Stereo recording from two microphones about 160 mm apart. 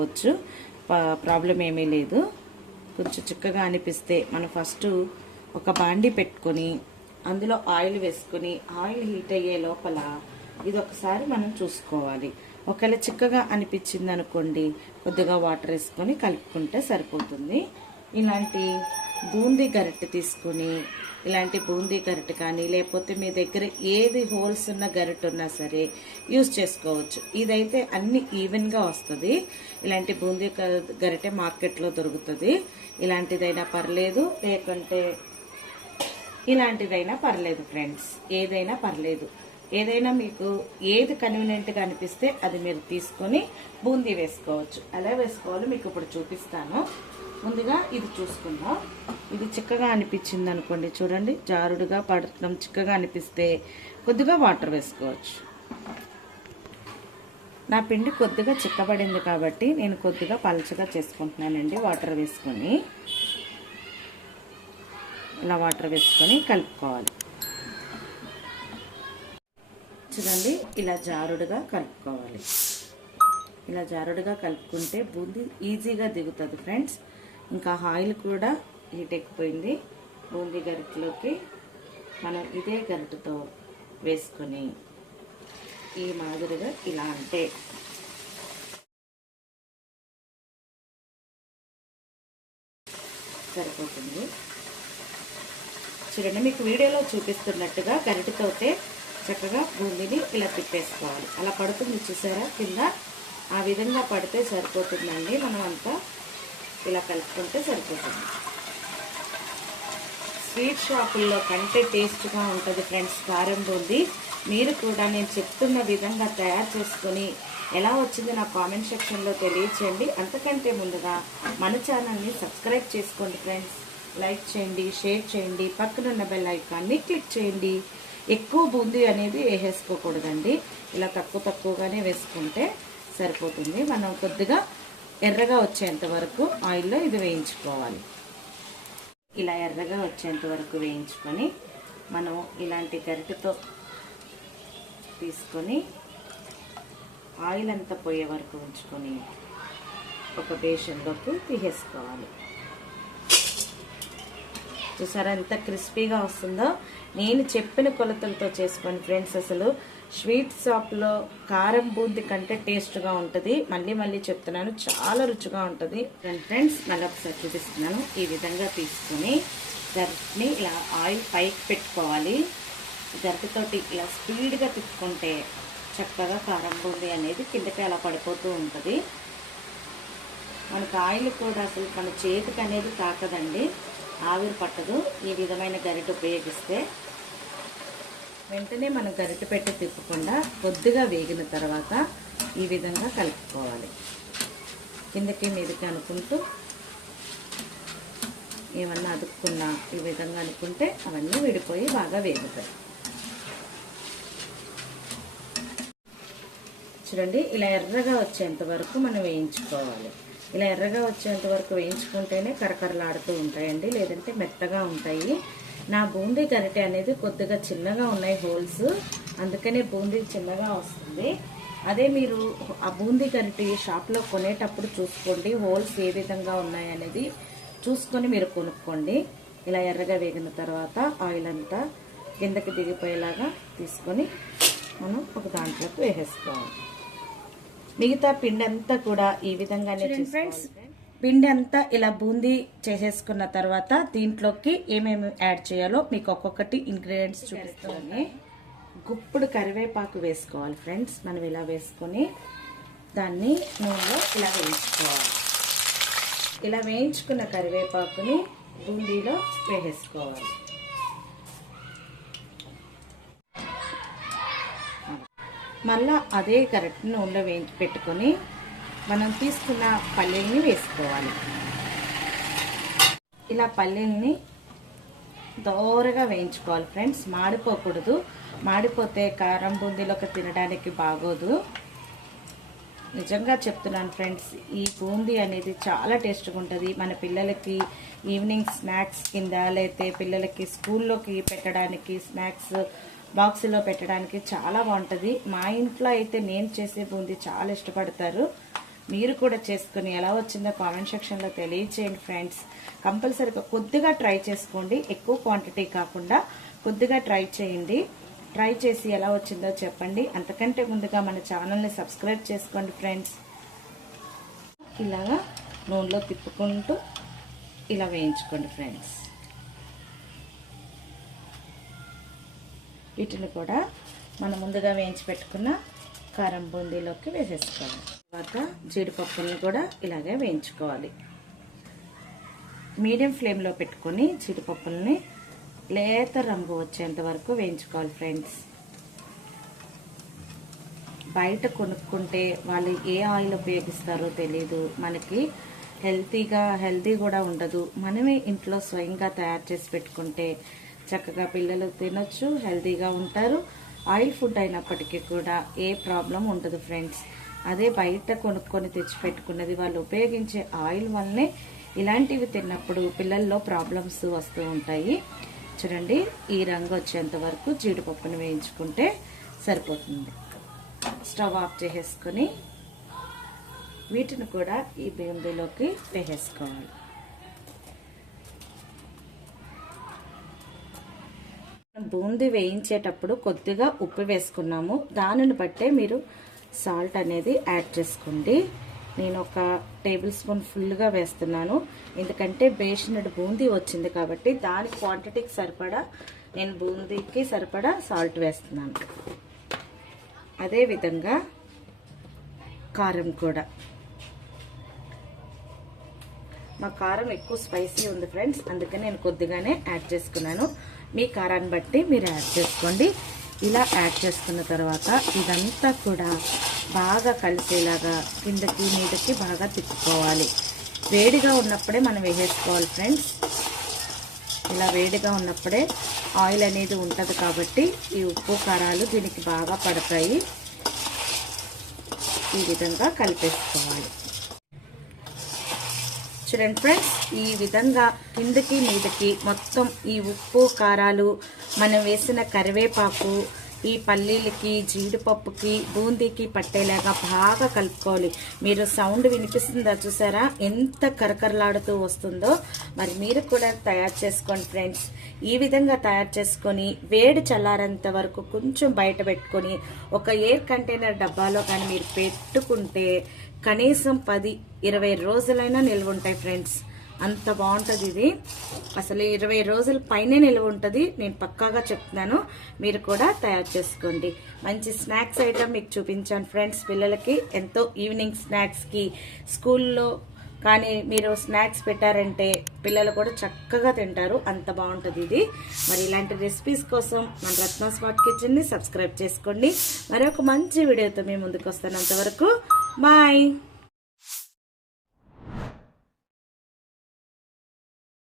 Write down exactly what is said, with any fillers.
వచ్చు, ప్రాబ్లం ఏమీ లేదు. కొంచెం చిక్కగా అనిపిస్తే మనం ఫస్ట్ ఒక బాండి పెట్టుకొని అందులో ఆయిల్ వేసుకొని ఆయిల్ హీట్ అయ్యే లోపల ఇది ఒకసారి మనం చూసుకోవాలి. ఒకవేళ చిక్కగా అనిపించింది అనుకోండి, కొద్దిగా వాటర్ వేసుకొని కలుపుకుంటే సరిపోతుంది. ఇలాంటి బూందీ గరిటె తీసుకొని, ఇలాంటి బూందీ గరిటె కానీ లేకపోతే మీ దగ్గర ఏది హోల్స్ ఉన్న గరిటె ఉన్నా సరే యూజ్ చేసుకోవచ్చు. ఇదైతే అన్ని ఈవెన్గా వస్తుంది. ఇలాంటి బూందీ గరిటె మార్కెట్లో దొరుకుతుంది. ఇలాంటిదైనా పర్లేదు, లేకుంటే ఇలాంటిదైనా పర్లేదు ఫ్రెండ్స్, ఏదైనా పర్లేదు. ఏదైనా మీకు ఏది కన్వీనియంట్గా అనిపిస్తే అది మీరు తీసుకొని బూందీ వేసుకోవచ్చు. ఎలా వేసుకోవాలో మీకు ఇప్పుడు చూపిస్తాను. ముందుగా ఇది చూసుకుందాం. ఇది చిక్కగా అనిపించింది అనుకోండి, చూడండి జారుడుగా పడటం చిక్కగా అనిపిస్తే కొద్దిగా వాటర్ వేసుకోవచ్చు. నా పిండి కొద్దిగా చిక్కబడింది కాబట్టి నేను కొద్దిగా పలచగా చేసుకుంటున్నానండి. వాటర్ వేసుకొని ఇలా వాటర్ వేసుకొని కలుపుకోవాలి. చూడండి ఇలా జారుడుగా కలుపుకోవాలి. ఇలా జారుడుగా కలుపుకుంటే బూందీ ఈజీగా దిగుతుంది ఫ్రెండ్స్. ఇంకా ఆయిల్ కూడా హీట్ ఎక్కిపోయింది. బూందీ గరిటెలోకి మనం ఇదే గరిటెతో వేసుకొని ఈ మాదిరిగా ఇలా అంటే సరిపోతుంది. చూడండి మీకు వీడియోలో చూపిస్తున్నట్టుగా గరిటెతోటే చక్కగా బూందీని ఇలా తిప్పేసుకోవాలి. అలా పడుతుంది చూసారా కింద, ఆ విధంగా పడితే సరిపోతుందండి. మనం అంతా ఇలా కలుపుకుంటే సరిపోతుంది. స్వీట్ షాపుల్లో కంటే టేస్ట్గా ఉంటుంది ఫ్రెండ్స్ కారం బూందీ. మీరు కూడా నేను చెప్తున్న విధంగా తయారు చేసుకొని ఎలా వచ్చింది నా కామెంట్ సెక్షన్లో తెలియచేయండి. అంతకంటే ముందుగా మన ఛానల్ని సబ్స్క్రైబ్ చేసుకోండి ఫ్రెండ్స్. లైక్ చేయండి, షేర్ చేయండి, పక్కనున్న బెల్ ఐకాన్ని క్లిక్ చేయండి. ఎక్కువ బూందీ అనేది వేసేసుకోకూడదండి. ఇలా తక్కువ తక్కువగానే వేసుకుంటే సరిపోతుంది. మనం కొద్దిగా ఎర్రగా వచ్చేంత వరకు ఆయిల్లో ఇది వేయించుకోవాలి. ఇలా ఎర్రగా వచ్చేంత వరకు వేయించుకొని మనం ఇలాంటి గరిటెతో తీసుకొని ఆయిల్ అంతా పోయే వరకు ఉంచుకొని ఒక బేషన్లోకి తీసేసుకోవాలి. చూసారా ఎంత క్రిస్పీగా వస్తుందో. నేను చెప్పిన కొలతలతో చేసుకోండి ఫ్రెండ్స్. అసలు స్వీట్ షాప్లో కారం బూందీ కంటే టేస్ట్గా ఉంటుంది. మళ్ళీ మళ్ళీ చెప్తున్నాను, చాలా రుచిగా ఉంటుంది ఫ్రెండ్స్. మళ్ళీ ఒకసారి చూపిస్తున్నాను. ఈ విధంగా తీసుకొని గరిటెని ఇలా ఆయిల్ పైకి పెట్టుకోవాలి. గరిటెతోటి ఇలా స్పీడ్గా తిప్పుకుంటే చక్కగా కారం బూందీ అనేది కిందకి అలా పడిపోతూ ఉంటుంది. మనకు ఆయిల్ కూడా అసలు మన చేతికి అనేది తాకదండి, ఆవిరి పట్టదు. ఈ విధమైన గరిటె ఉపయోగిస్తే వెంటనే మనం గరిటె పెట్టి తిప్పకుండా కొద్దిగా వేగిన తర్వాత ఈ విధంగా కలుపుకోవాలి. కిందకి మీదకి అనుకుంటూ ఏమన్నా అదుక్కున్నా ఈ విధంగా అనుకుంటే అవన్నీ విడిపోయి బాగా వేగుతాయి. చూడండి ఇలా ఎర్రగా వచ్చేంత వరకు మనం వేయించుకోవాలి. ఇలా ఎర్రగా వచ్చేంత వరకు వేయించుకుంటేనే కరకరలాడుతూ ఉంటాయండి, లేదంటే మెత్తగా ఉంటాయి. నా బూందీ గరిటె అనేది కొద్దిగా చిన్నగా ఉన్నాయి హోల్స్, అందుకనే బూందీ చిన్నగా వస్తుంది. అదే మీరు ఆ బూందీ గరిటె షాప్లో కొనేటప్పుడు చూసుకోండి హోల్స్ ఏ విధంగా ఉన్నాయనేది చూసుకొని మీరు కొనుక్కోండి. ఇలా ఎర్రగా వేగిన తర్వాత ఆయిల్ అంతా కిందకి దిగిపోయేలాగా తీసుకొని మనం ఒక దాంట్లోకి వేసేసుకోవాలి. మిగతా పిండి అంతా కూడా ఈ విధంగానే ఫ్రెండ్స్. పిండి అంతా ఇలా బూందీ చేసేసుకున్న తర్వాత దీంట్లోకి ఏమేమి యాడ్ చేయాలో మీకు ఒక్కొక్కటి ఇంగ్రీడియంట్స్ చూపిస్తాను. గుప్పుడు కరివేపాకు వేసుకోవాలి ఫ్రెండ్స్. మనం ఇలా వేసుకొని దాన్ని నూనెలో ఇలా వేయించుకోవాలి. ఇలా వేయించుకున్న కరివేపాకుని బూందీలో వేసేసుకోవాలి. మళ్ళీ అదే గరిటె నూనెలో వేయించి పెట్టుకొని మనం తీసుకున్న పల్లీలని వేసుకోవాలి. ఇలా పల్లీలని దోరగా వేయించుకోవాలి ఫ్రెండ్స్, మాడిపోకూడదు. మాడిపోతే కారం బూందీలోకి తినడానికి బాగోదు. నిజంగా చెప్తున్నాను ఫ్రెండ్స్, ఈ బూందీ అనేది చాలా టేస్ట్గా ఉంటుంది. మన పిల్లలకి ఈవినింగ్ స్నాక్స్ కింద లేకపోతే పిల్లలకి స్కూల్లోకి పెట్టడానికి స్నాక్స్ బాక్స్లో పెట్టడానికి చాలా బాగుంటుంది. మా ఇంట్లో అయితే నేను చేసే బూందీ చాలా ఇష్టపడతారు. మీరు కూడా చేసుకుని ఎలా వచ్చిందో కామెంట్ సెక్షన్లో తెలియచేయండి ఫ్రెండ్స్. కంపల్సరీగా కొద్దిగా ట్రై చేసుకోండి, ఎక్కువ క్వాంటిటీ కాకుండా కొద్దిగా ట్రై చేయండి. ట్రై చేసి ఎలా వచ్చిందో చెప్పండి. అంతకంటే ముందుగా మన ఛానల్ని సబ్స్క్రైబ్ చేసుకోండి ఫ్రెండ్స్. ఇలాగా నూనెలో తిప్పుకుంటూ ఇలా వేయించుకోండి ఫ్రెండ్స్. వీటిని కూడా మనం ముందుగా వేయించి పెట్టుకున్న కారం బూందీలోకి వేసేసుకోవాలి. తర్వాత జీడిపప్పులను కూడా ఇలాగే వేయించుకోవాలి. మీడియం ఫ్లేమ్లో పెట్టుకొని జీడిపప్పులని లేత రంగు వచ్చేంత వరకు వేయించుకోవాలి ఫ్రెండ్స్. బయట కొనుక్కుంటే వాళ్ళు ఏ ఆయిల్ ఉపయోగిస్తారో తెలీదు, మనకి హెల్తీగా హెల్తీ కూడా ఉండదు. మనమే ఇంట్లో స్వయంగా తయారు చేసి పెట్టుకుంటే చక్కగా పిల్లలు తినొచ్చు, హెల్తీగా ఉంటారు. ఆయిల్ ఫుడ్ అయినప్పటికీ కూడా ఏ ప్రాబ్లం ఉండదు ఫ్రెండ్స్. అదే బయట కొనుక్కొని తెచ్చి పెట్టుకున్నది వాళ్ళు ఉపయోగించే ఆయిల్ వల్లనే ఇలాంటివి తిన్నప్పుడు పిల్లల్లో ప్రాబ్లమ్స్ వస్తూ ఉంటాయి. చూడండి, ఈ రంగు వచ్చేంత వరకు జీడిపప్పును వేయించుకుంటే సరిపోతుంది. స్టవ్ ఆఫ్ చేసేసుకొని వీటిని కూడా ఈ బూందీలోకి వేసేసుకోవాలి. బూందీ వేయించేటప్పుడు కొద్దిగా ఉప్పు వేసుకున్నాము, దానిని బట్టే మీరు సాల్ట్ అనేది యాడ్ చేసుకోండి. నేను ఒక టేబుల్ స్పూన్ ఫుల్గా వేస్తున్నాను, ఎందుకంటే బేసినడ్ బూందీ వచ్చింది కాబట్టి దాని క్వాంటిటీకి సరిపడా నేను బూందీకి సరిపడా సాల్ట్ వేస్తున్నాను. అదేవిధంగా కారం కూడా, మా కారం ఎక్కువ స్పైసీ ఉంది ఫ్రెండ్స్, అందుకని నేను కొద్దిగానే యాడ్ చేసుకున్నాను. మీ కారాన్ని బట్టి మీరు యాడ్ చేసుకోండి. ఇలా యాడ్ చేసుకున్న తర్వాత ఇదంతా కూడా బాగా కలిసేలాగా కిందకి మీదకి బాగా తిప్పుకోవాలి. వేడిగా ఉన్నప్పుడే మనం వేసేసుకోవాలి ఫ్రెండ్స్. ఇలా వేడిగా ఉన్నప్పుడే ఆయిల్ అనేది ఉంటుంది కాబట్టి ఈ ఉప్పు కారాలు దీనికి బాగా పడతాయి. ఈ విధంగా కలిపేసుకోవాలి. చూడండి ఫ్రెండ్స్, ఈ విధంగా కిందకి మీదకి మొత్తం ఈ ఉప్పు కారాలు, మనం వేసిన కరివేపాకు ఈ పల్లీలకి జీడిపప్పుకి బూందీకి పట్టేలాగా బాగా కలుపుకోవాలి. మీరు సౌండ్ వినిపిస్తుందా చూసారా, ఎంత కరకరలాడుతూ వస్తుందో. మరి మీరు కూడా తయారు చేసుకోండి ఫ్రెండ్స్. ఈ విధంగా తయారు చేసుకొని వేడి చల్లారేంత వరకు కొంచెం బయట పెట్టుకొని ఒక ఎయిర్ కంటైనర్ డబ్బాలో కానీ మీరు పెట్టుకుంటే కనీసం పది ఇరవై రోజులైనా నిల్వ ఉంటాయి ఫ్రెండ్స్. అంత బాగుంటుంది ఇది. అసలు ఇరవై రోజుల పైనే నిల్వ ఉంటుంది, నేను పక్కాగా చెప్తున్నాను. మీరు కూడా తయారు చేసుకోండి. మంచి స్నాక్స్ ఐటమ్ మీకు చూపించాను ఫ్రెండ్స్. పిల్లలకి ఎంతో ఈవినింగ్ స్నాక్స్కి స్కూల్లో కానీ మీరు స్నాక్స్ పెట్టారంటే పిల్లలు కూడా చక్కగా తింటారు, అంత బాగుంటుంది ఇది. మరి ఇలాంటి రెసిపీస్ కోసం మన రత్న స్మార్ట్ కిచెన్ని సబ్స్క్రైబ్ చేసుకోండి. మరొక మంచి వీడియోతో మీ ముందుకు వస్తాను. అంతవరకు బాయ్.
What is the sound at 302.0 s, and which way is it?
Speech, 55° right (ahead or behind).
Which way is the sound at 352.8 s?
65° right (ahead or behind).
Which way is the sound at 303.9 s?
50° right (ahead or behind).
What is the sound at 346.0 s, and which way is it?
A woman's voice, 60° right (ahead or behind).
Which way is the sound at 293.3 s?
55° right (ahead or behind).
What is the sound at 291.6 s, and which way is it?
Speech, 55° right (ahead or behind).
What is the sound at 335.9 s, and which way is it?
Speech, 60° right (ahead or behind).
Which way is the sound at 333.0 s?
60° right (ahead or behind).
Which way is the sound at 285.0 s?
50° right (ahead or behind).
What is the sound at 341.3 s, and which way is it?
Speech, 65° right (ahead or behind).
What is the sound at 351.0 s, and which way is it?
Speech, 65° right (ahead or behind).